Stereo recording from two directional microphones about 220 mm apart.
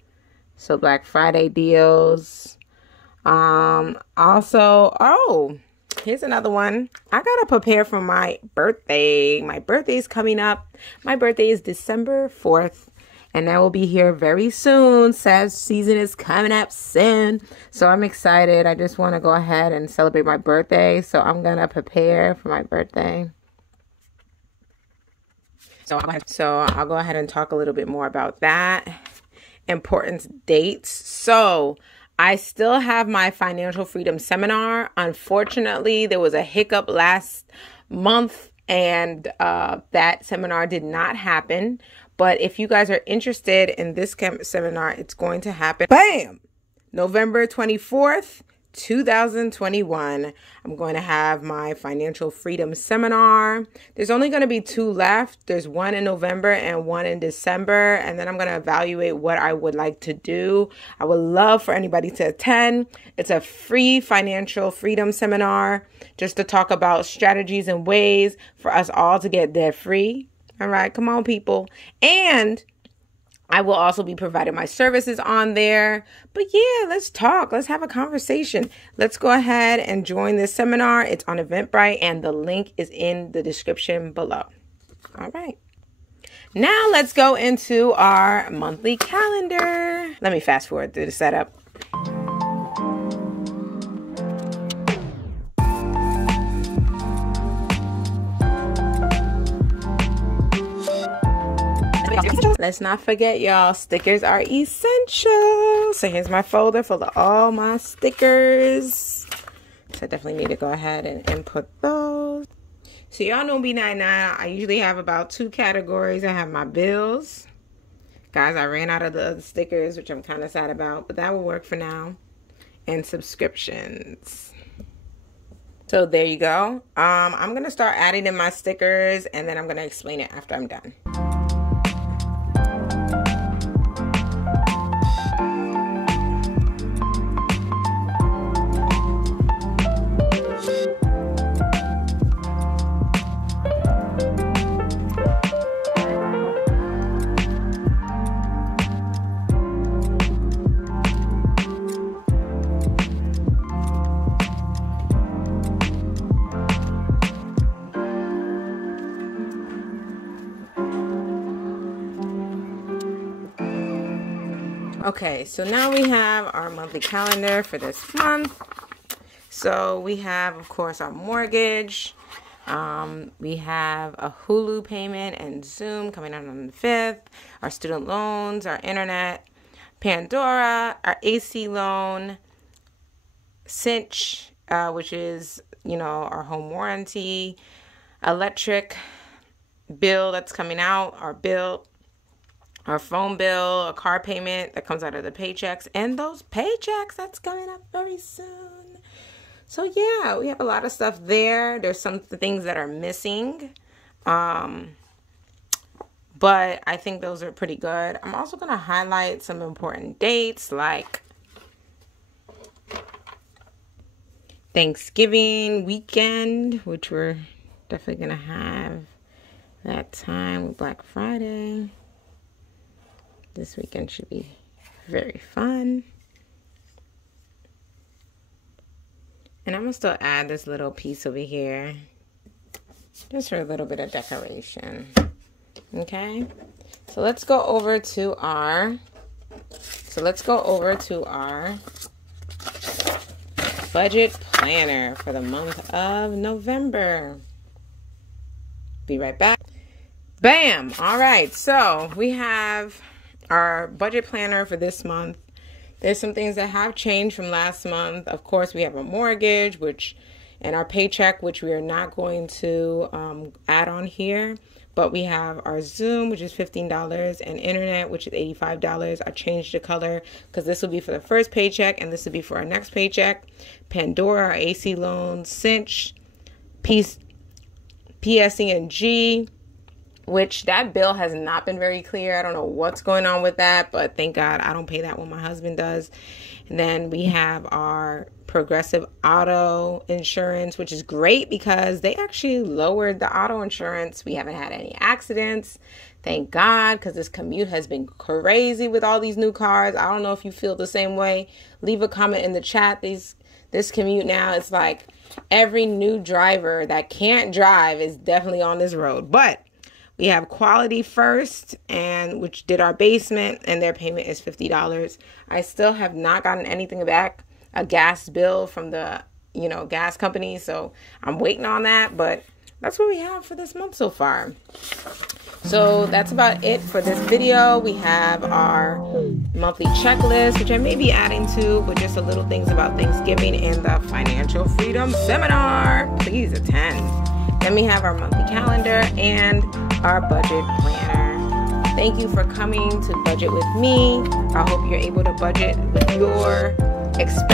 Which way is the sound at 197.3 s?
15° left (ahead or behind).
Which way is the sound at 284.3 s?
30° left (ahead or behind).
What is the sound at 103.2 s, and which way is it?
Speech, 25° left (ahead or behind).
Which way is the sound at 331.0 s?
35° left (ahead or behind).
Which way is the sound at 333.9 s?
Centre (ahead or behind).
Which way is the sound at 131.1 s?
Centre (ahead or behind).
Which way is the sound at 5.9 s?
20° right (ahead or behind).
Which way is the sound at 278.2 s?
30° left (ahead or behind).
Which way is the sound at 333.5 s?
25° left (ahead or behind).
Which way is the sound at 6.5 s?
Centre (ahead or behind).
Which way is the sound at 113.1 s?
30° left (ahead or behind).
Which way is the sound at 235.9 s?
20° left (ahead or behind).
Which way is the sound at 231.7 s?
35° left (ahead or behind).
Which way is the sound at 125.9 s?
20° left (ahead or behind).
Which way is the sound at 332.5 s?
35° left (ahead or behind).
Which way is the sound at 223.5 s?
45° left (ahead or behind).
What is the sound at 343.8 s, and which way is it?
Music, 20° left (ahead or behind).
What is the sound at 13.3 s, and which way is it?
Speech, 45° left (ahead or behind).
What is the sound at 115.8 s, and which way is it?
Speech, 50° left (ahead or behind).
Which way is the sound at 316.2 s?
25° left (ahead or behind).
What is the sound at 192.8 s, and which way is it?
Speech, centre (ahead or behind).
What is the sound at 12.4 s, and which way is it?
Speech, 30° left (ahead or behind).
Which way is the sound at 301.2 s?
20° left (ahead or behind).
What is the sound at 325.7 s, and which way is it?
Speech, 20° left (ahead or behind).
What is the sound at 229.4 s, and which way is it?
Speech, 40° left (ahead or behind).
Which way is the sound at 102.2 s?
15° right (ahead or behind).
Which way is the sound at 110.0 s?
30° left (ahead or behind).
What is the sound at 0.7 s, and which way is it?
Speech, 50° left (ahead or behind).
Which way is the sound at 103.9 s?
10° left (ahead or behind).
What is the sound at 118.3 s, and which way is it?
Speech, 45° left (ahead or behind).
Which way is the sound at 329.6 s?
20° left (ahead or behind).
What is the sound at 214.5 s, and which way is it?
Speech, 40° left (ahead or behind).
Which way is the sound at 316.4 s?
10° left (ahead or behind).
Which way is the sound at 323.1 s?
20° left (ahead or behind).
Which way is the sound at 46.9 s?
Centre (ahead or behind).